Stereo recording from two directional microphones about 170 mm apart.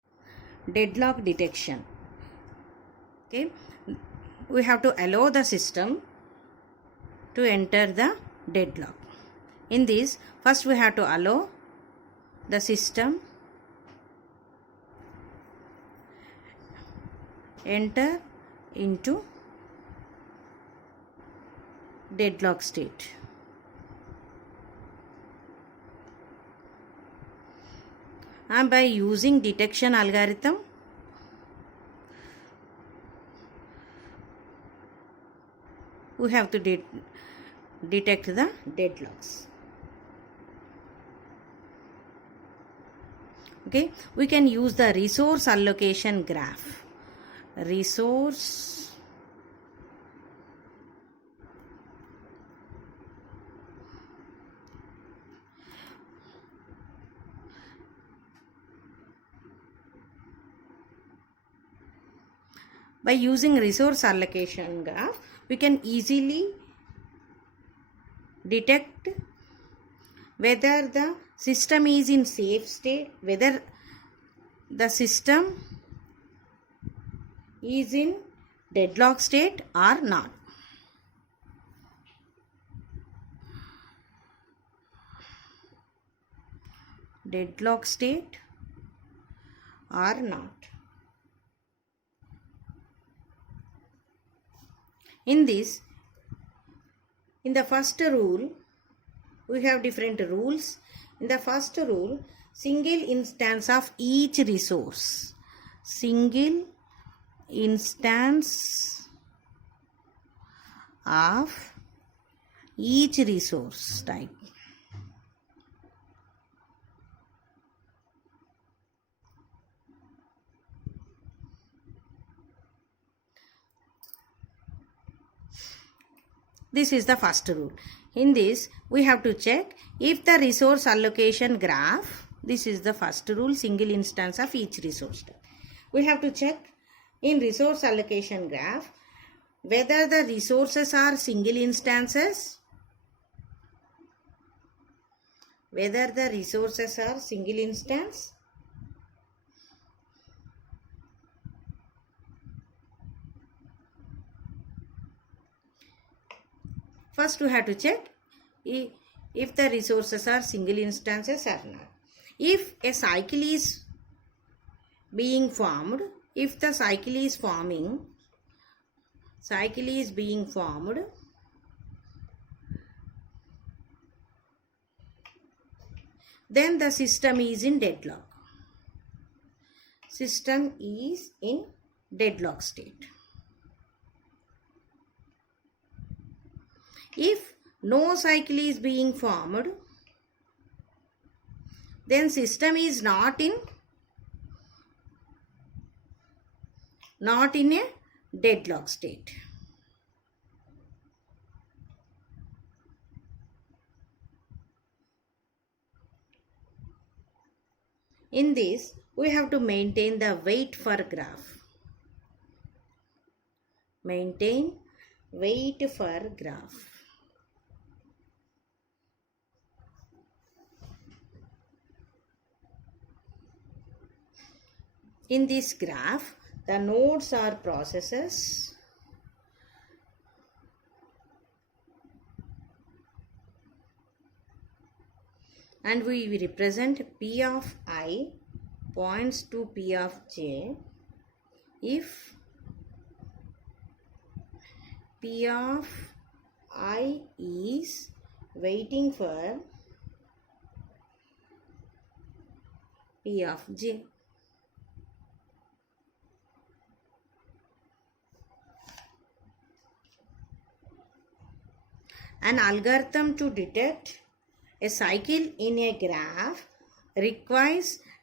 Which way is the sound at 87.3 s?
75° right (ahead or behind).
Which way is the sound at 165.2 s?
75° right (ahead or behind).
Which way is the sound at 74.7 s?
80° right.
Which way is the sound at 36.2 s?
80° right.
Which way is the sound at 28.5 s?
80° right.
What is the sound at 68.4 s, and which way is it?
Speech, 75° right (ahead or behind).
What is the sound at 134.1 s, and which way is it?
Speech, 75° right (ahead or behind).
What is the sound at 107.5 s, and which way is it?
A woman's voice, 70° right (ahead or behind).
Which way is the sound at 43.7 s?
75° right (ahead or behind).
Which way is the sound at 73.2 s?
65° right (ahead or behind).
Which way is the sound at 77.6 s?
65° right (ahead or behind).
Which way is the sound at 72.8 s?
70° right (ahead or behind).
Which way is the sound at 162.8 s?
80° right.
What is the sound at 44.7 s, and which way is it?
A woman's voice, 75° right (ahead or behind).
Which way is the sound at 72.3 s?
55° right (ahead or behind).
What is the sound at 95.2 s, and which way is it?
A woman's voice, 75° right (ahead or behind).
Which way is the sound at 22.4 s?
75° right (ahead or behind).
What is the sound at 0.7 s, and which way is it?
A woman's voice, 65° right (ahead or behind).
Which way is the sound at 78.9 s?
75° right (ahead or behind).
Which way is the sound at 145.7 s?
80° right.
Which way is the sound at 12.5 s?
80° right.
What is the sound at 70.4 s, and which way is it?
Speech, 75° right (ahead or behind).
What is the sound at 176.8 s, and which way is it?
A woman's voice, 80° right.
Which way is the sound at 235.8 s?
75° right (ahead or behind).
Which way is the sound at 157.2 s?
85° right.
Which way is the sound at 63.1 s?
80° right.